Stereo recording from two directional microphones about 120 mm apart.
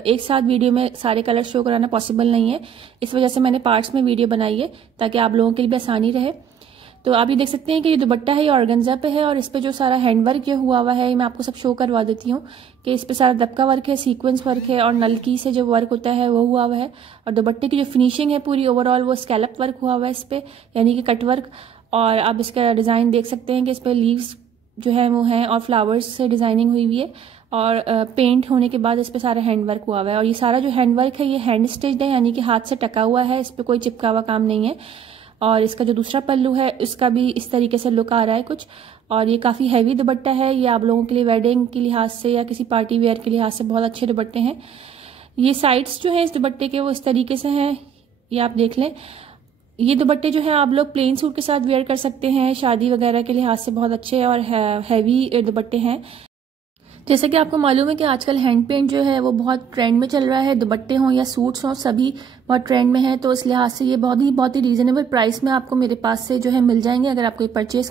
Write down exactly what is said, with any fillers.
एक साथ वीडियो में सारे कलर शो कराना पॉसिबल नहीं है, इस वजह से मैंने पार्ट्स में वीडियो बनाई है ताकि आप लोगों के लिए भी आसानी रहे। तो आप ये देख सकते हैं कि ये दुपट्टा है, ये ऑर्गेन्जा पे है और इस पे जो सारा हैंडवर्क ये हुआ हुआ है मैं आपको सब शो करवा देती हूँ कि इस पे सारा दबका वर्क है, सीक्वेंस वर्क है और नलकी से जो वर्क होता है वो हुआ हुआ है। और दुपट्टे की जो फिनिशिंग है पूरी ओवरऑल वो स्कैलप वर्क हुआ हुआ है इस पे, यानी कि कट वर्क। और आप इसका डिज़ाइन देख सकते हैं कि इस पे लीव्स जो है वो हैं और फ्लावर्स से डिज़ाइनिंग हुई हुई है और पेंट होने के बाद इस पे सारा हैंडवर्क हुआ हुआ है। और ये सारा जो हैंडवर्क है ये हैंड स्टिच्ड है, यानी कि हाथ से टका हुआ है, इस पे कोई चिपका हुआ काम नहीं है। और इसका जो दूसरा पल्लू है इसका भी इस तरीके से लुक आ रहा है कुछ। और ये काफ़ी हैवी दुपट्टा है, ये आप लोगों के लिए वेडिंग के लिहाज से या किसी पार्टी वेयर के लिहाज से बहुत अच्छे दुपट्टे हैं। ये साइड्स जो है इस दुपट्टे के वो इस तरीके से हैं, ये आप देख लें। ये दुपट्टे जो है आप लोग प्लेन सूट के साथ वेयर कर सकते हैं, शादी वगैरह के लिहाज से बहुत अच्छे और हैवी दुपट्टे हैं। जैसे कि आपको मालूम है कि आजकल हैंड पेंट जो है वो बहुत ट्रेंड में चल रहा है, दुपट्टे हों या सूट्स हों सभी बहुत ट्रेंड में है। तो इस लिहाज से ये बहुत ही बहुत ही रीजनेबल प्राइस में आपको मेरे पास से जो है मिल जाएंगे अगर आप कोई परचेज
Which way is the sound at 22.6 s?
50° right (ahead or behind).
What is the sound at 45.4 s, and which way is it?
A woman's voice, 55° right (ahead or behind).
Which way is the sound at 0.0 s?
50° right (ahead or behind).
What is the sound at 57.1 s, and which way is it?
A woman's voice, 50° right (ahead or behind).